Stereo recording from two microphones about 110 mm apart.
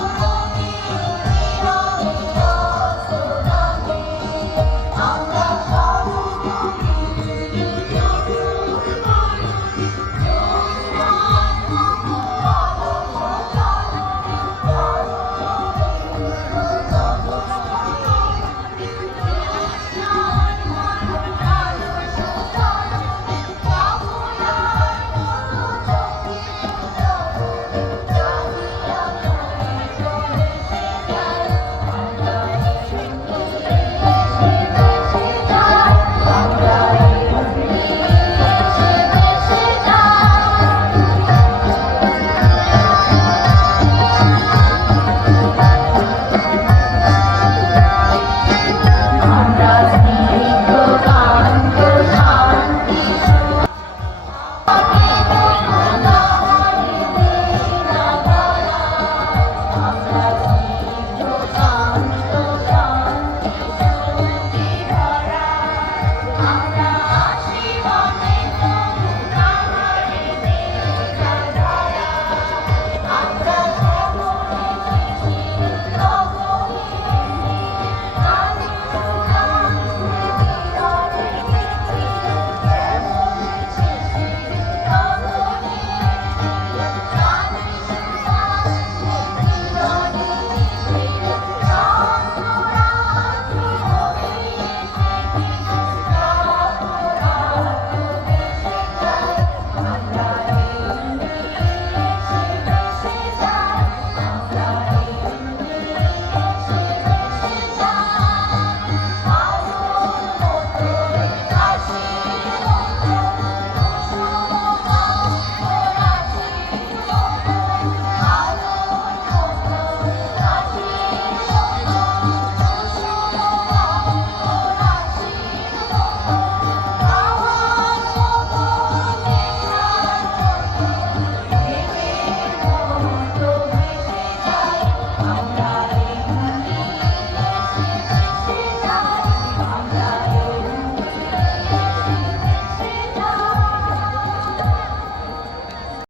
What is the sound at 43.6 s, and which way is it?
Music, 35° right (ahead or behind).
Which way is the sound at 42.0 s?
35° left (ahead or behind).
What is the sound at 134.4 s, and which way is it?
Music, 65° left (ahead or behind).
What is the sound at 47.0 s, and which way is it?
Music, 5° left (ahead or behind).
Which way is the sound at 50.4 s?
40° right (ahead or behind).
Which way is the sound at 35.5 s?
30° right (ahead or behind).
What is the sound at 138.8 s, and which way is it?
Music, 20° right (ahead or behind).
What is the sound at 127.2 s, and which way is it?
Music, 20° right (ahead or behind).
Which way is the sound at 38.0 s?
45° left (ahead or behind).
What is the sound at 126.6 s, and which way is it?
Music, 55° left (ahead or behind).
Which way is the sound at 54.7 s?
20° right (ahead or behind).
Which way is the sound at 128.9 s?
55° left (ahead or behind).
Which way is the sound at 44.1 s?
35° left (ahead or behind).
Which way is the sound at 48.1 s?
35° left (ahead or behind).